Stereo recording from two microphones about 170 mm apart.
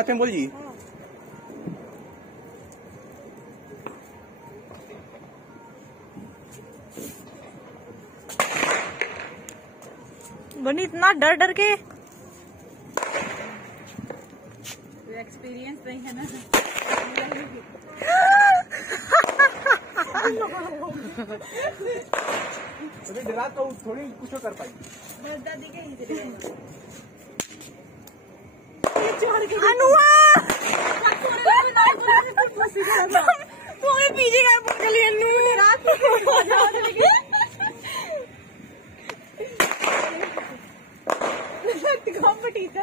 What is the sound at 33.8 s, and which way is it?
Speech, 25° left (ahead or behind).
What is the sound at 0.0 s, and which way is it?
Speech, 55° right (ahead or behind).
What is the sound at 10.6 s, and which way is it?
A woman's voice, 10° left (ahead or behind).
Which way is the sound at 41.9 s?
65° right (ahead or behind).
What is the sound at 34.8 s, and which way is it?
Child singing, 55° left (ahead or behind).